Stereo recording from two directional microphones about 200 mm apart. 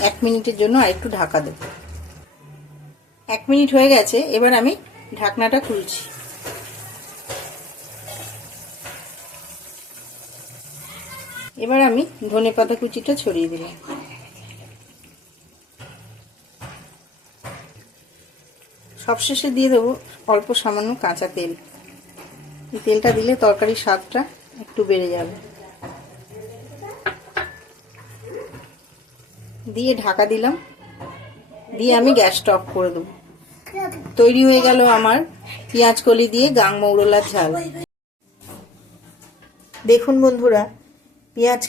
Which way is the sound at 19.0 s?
30° left (ahead or behind).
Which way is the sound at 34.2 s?
30° left (ahead or behind).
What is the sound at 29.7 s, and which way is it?
A woman's voice, 30° left (ahead or behind).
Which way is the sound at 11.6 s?
35° left (ahead or behind).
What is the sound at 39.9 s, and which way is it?
Speech, 15° left (ahead or behind).